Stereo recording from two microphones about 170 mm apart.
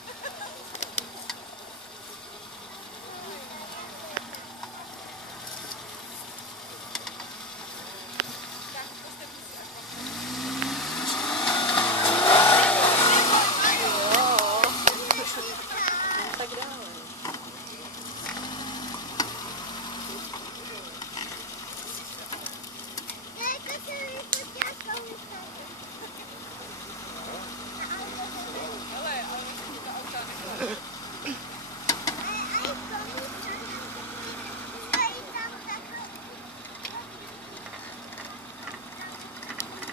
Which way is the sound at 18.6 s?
25° left (ahead or behind).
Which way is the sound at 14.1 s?
45° right (ahead or behind).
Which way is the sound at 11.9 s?
25° left (ahead or behind).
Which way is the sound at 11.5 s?
30° left (ahead or behind).